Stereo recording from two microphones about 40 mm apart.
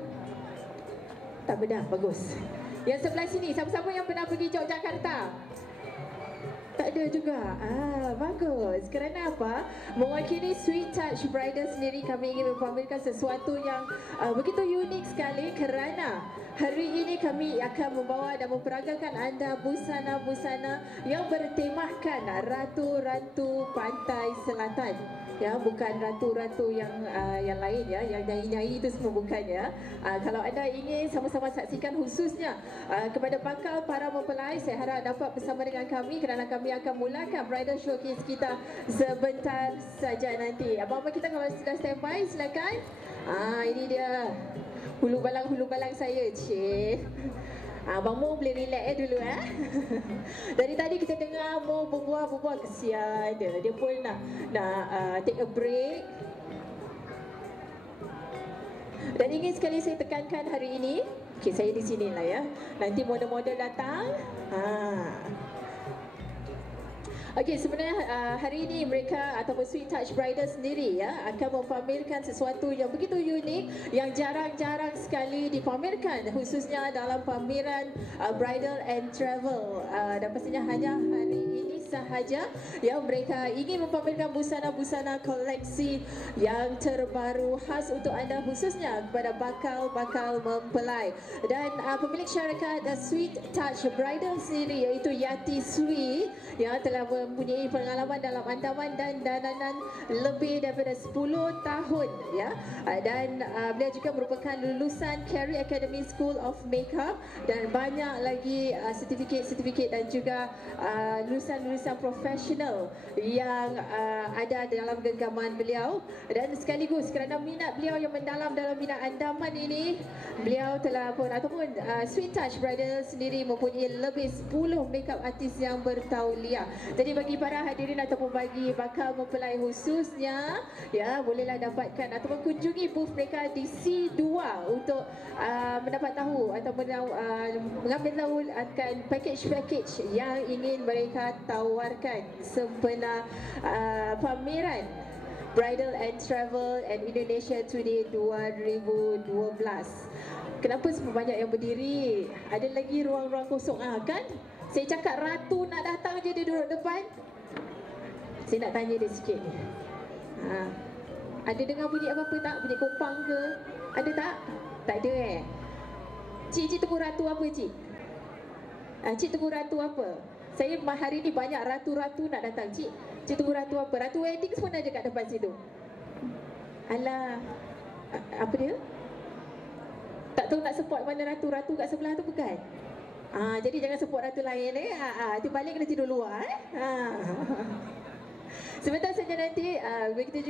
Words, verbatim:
Tak benar, bagus. Yang sebelah sini, siapa-siapa yang pernah pergi Yogyakarta? Tak ada juga. Ah, bagus. Kerana apa? Mewakili Sweet Touch Bridal sendiri, kami ingin mempamerkan sesuatu yang uh, begitu unik sekali, kerana hari ini kami akan membawa dan memperagakan anda busana-busana yang bertemakan ratu-ratu pantai selatan. Ya, bukan ratu-ratu yang uh, yang lain ya, yang nyai-nyai itu semua bukan ya. Uh, kalau anda ingin sama-sama saksikan khususnya uh, kepada bakal para mempelai, saya harap dapat bersama dengan kami kerana kami akan mulakan bridal showcase kita sebentar saja nanti. Abang-abang kita kalau sudah standby silakan. Ah, ini dia hulu balang hulu balang saya, cik. Abang Mo boleh relax eh dulu eh. Dari tadi kita dengar Mo berbual-berbual, kesian dia. Dia pun nak nak uh, take a break. Dan ingin sekali saya tekankan hari ini, okay, saya di sini lah ya. Nanti model-model datang. Ha. Okey, sebenarnya uh, hari ini mereka ataupun Sweet Touch Bridal sendiri ya akan mempamerkan sesuatu yang begitu unik yang jarang-jarang sekali dipamerkan, khususnya dalam pameran uh, Bridal and Travel. Uh, dan pastinya hanya hari ini sahaja yang mereka ingin mempamerkan busana-busana koleksi yang terbaru khas untuk anda, khususnya kepada bakal-bakal mempelai. Dan uh, pemilik syarikat uh, Sweet Touch Bridal sendiri iaitu Yati Sweet yang telah mempunyai pengalaman dalam andaman dan dananan lebih daripada sepuluh tahun ya. Dan uh, beliau juga merupakan lulusan Carey Academy School of Makeup dan banyak lagi uh, sertifikat-sertifikat dan juga uh, lulusan-lulusan profesional yang uh, ada dalam genggaman beliau. Dan sekaligus kerana minat beliau yang mendalam dalam minat andaman ini, beliau telah pun ataupun uh, Sweet Touch Bridal sendiri mempunyai lebih sepuluh makeup artis yang bertauliah. Jadi bagi para hadirin ataupun bagi bakal mempelai khususnya ya, bolehlah dapatkan ataupun kunjungi booth mereka di C dua untuk uh, mendapat tahu ataupun uh, mengambil tahu akan package-package yang ingin mereka tawarkan sempena uh, pameran Bridal and Travel and Indonesia Today dua ribu dua belas. Kenapa semua banyak yang berdiri? Ada lagi ruang-ruang kosong ah kan? Saya cakap ratu nak datang je dia duduk depan. Saya nak tanya dia sikit ni. Ha. Ada dengar bunyi apa-apa tak? Bunyi kopang ke? Ada tak? Tak ada eh. Cik, cik tunggu ratu apa cik? Ha, cik tunggu ratu apa? Saya hari ni banyak ratu-ratu nak datang. Cik, cik tunggu ratu apa? Ratu wedding pun ada kat depan situ. Alah. Apa dia? Tak tahu nak support mana ratu-ratu kat sebelah tu bukan? Ah, jadi jangan support ratu lain eh. Ah, ah, tu balik kena tidur luar eh. Ah. Sebentar saja nanti uh, begitu juga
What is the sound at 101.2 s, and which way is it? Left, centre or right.
A woman's voice, centre.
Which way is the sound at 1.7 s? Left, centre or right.
Centre.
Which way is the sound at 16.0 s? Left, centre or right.
Left.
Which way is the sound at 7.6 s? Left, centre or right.
Left.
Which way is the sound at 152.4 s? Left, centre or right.
Centre.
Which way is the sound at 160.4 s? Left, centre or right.
Centre.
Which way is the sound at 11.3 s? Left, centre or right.
Centre.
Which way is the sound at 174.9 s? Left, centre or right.
Centre.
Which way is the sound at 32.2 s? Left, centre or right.
Centre.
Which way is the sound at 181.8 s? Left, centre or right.
Centre.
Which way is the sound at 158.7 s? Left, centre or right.
Centre.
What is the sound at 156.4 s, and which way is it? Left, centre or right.
Speech, centre.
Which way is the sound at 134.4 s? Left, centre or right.
Centre.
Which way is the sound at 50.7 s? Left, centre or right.
Centre.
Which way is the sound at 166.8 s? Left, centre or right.
Centre.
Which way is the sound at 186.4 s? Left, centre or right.
Centre.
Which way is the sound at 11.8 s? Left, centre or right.
Centre.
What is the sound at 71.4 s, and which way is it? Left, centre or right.
A woman's voice, centre.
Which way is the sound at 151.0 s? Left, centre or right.
Centre.